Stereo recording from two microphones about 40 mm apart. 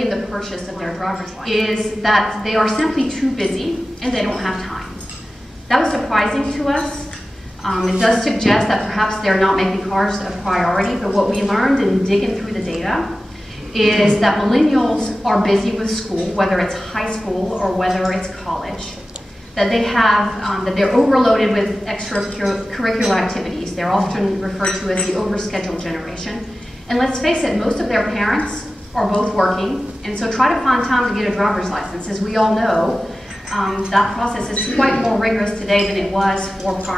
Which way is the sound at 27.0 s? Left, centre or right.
Centre.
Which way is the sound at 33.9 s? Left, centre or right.
Centre.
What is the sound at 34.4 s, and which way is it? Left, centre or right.
A woman's voice, left.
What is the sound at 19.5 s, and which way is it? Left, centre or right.
A woman's voice, centre.